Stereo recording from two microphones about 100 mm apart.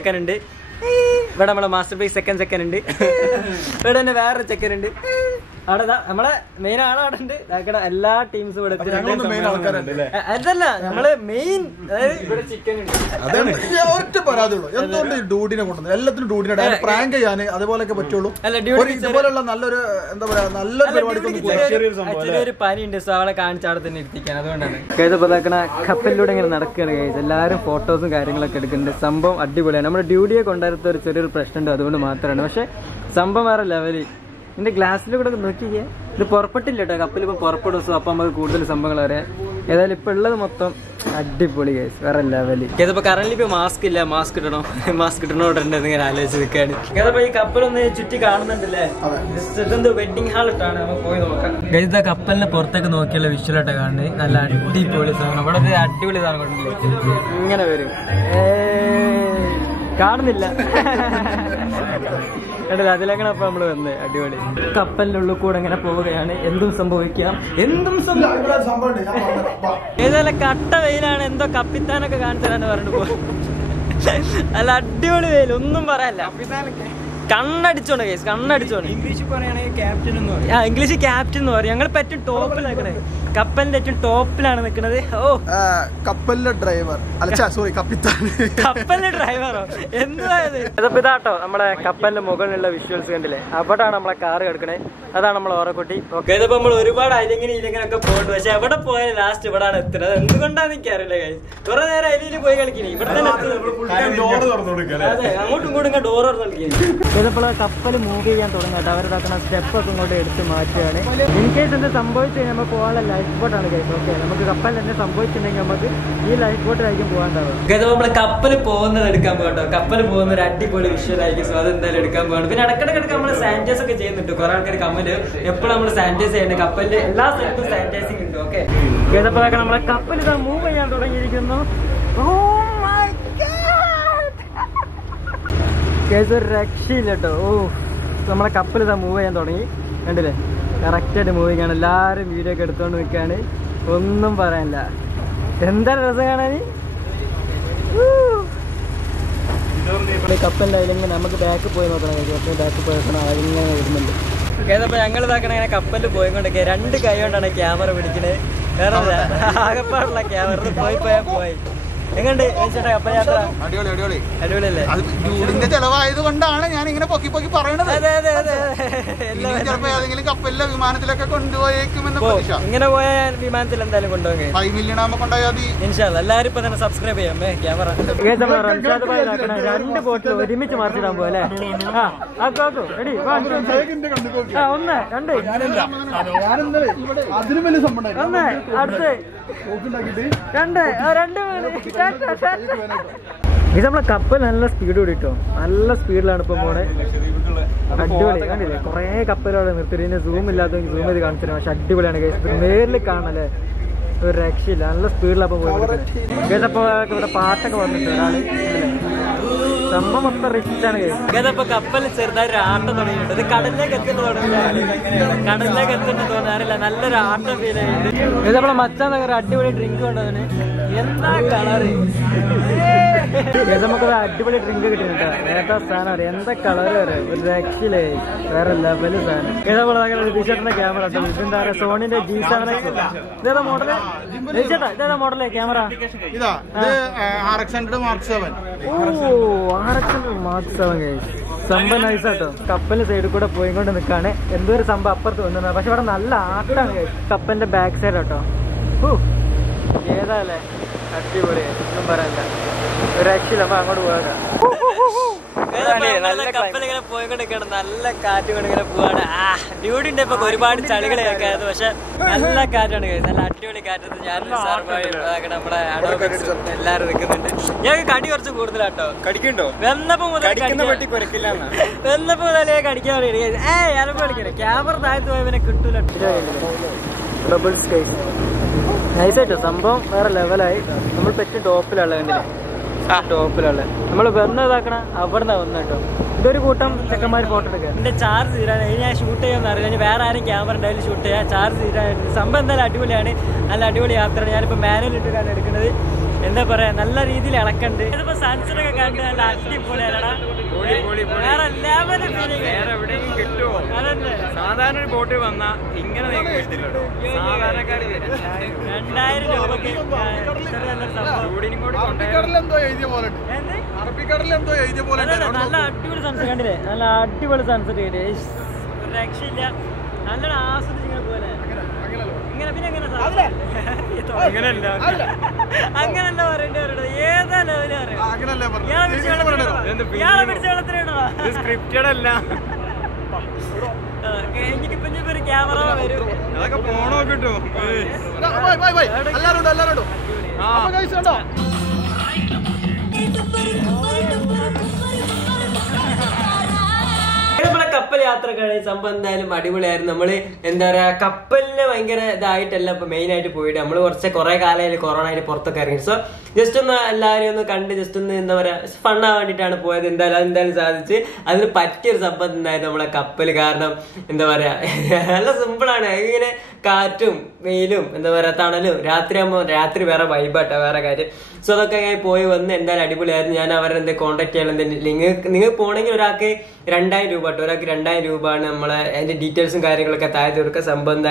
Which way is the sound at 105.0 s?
15° left (ahead or behind).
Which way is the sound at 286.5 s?
20° left (ahead or behind).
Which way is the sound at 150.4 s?
45° left (ahead or behind).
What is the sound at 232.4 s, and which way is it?
Speech, 20° left (ahead or behind).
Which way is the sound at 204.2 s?
25° left (ahead or behind).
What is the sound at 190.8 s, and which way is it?
Speech, 20° left (ahead or behind).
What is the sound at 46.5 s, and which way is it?
Speech, 10° left (ahead or behind).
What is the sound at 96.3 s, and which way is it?
A man's voice, 10° left (ahead or behind).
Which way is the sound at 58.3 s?
15° left (ahead or behind).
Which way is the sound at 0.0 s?
10° left (ahead or behind).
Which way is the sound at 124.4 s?
15° left (ahead or behind).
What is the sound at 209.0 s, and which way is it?
Music, 20° right (ahead or behind).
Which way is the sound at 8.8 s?
20° left (ahead or behind).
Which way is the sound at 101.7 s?
10° left (ahead or behind).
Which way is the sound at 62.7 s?
20° left (ahead or behind).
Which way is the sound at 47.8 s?
15° left (ahead or behind).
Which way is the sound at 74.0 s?
5° right (ahead or behind).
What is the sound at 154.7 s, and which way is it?
Speech, 15° right (ahead or behind).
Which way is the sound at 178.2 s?
20° left (ahead or behind).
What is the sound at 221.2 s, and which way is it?
Speech, 15° right (ahead or behind).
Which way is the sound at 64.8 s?
15° left (ahead or behind).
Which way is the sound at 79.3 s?
20° right (ahead or behind).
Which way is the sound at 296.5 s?
20° left (ahead or behind).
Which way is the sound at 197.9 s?
25° left (ahead or behind).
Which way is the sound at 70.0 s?
10° left (ahead or behind).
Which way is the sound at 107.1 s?
20° left (ahead or behind).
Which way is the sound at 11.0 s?
5° right (ahead or behind).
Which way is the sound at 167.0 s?
15° right (ahead or behind).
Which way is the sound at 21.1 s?
10° right (ahead or behind).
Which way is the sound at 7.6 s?
25° left (ahead or behind).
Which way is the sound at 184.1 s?
20° left (ahead or behind).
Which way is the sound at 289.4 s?
20° left (ahead or behind).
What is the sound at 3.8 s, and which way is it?
A man's voice, 20° left (ahead or behind).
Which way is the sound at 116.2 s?
20° left (ahead or behind).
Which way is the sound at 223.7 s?
20° left (ahead or behind).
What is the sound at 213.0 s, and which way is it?
Speech, 15° left (ahead or behind).